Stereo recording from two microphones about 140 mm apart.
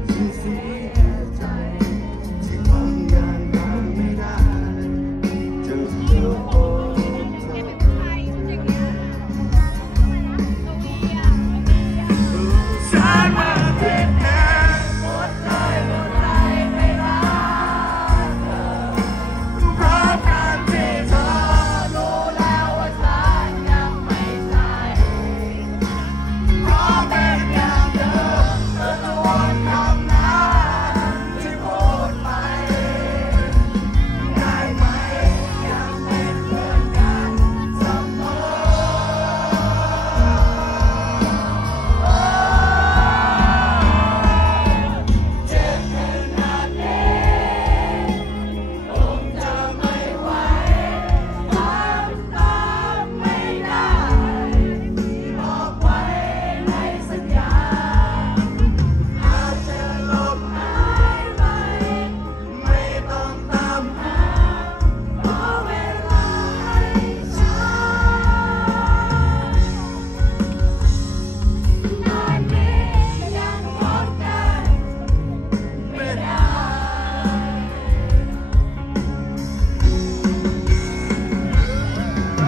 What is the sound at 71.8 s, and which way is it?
Music, 10° right (ahead or behind).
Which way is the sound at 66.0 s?
20° right (ahead or behind).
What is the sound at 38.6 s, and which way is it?
Music, 30° right (ahead or behind).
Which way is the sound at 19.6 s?
20° right (ahead or behind).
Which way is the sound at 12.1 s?
20° right (ahead or behind).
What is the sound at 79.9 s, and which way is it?
Music, 20° right (ahead or behind).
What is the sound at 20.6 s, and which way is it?
Music, 15° right (ahead or behind).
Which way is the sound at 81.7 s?
30° right (ahead or behind).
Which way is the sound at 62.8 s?
20° right (ahead or behind).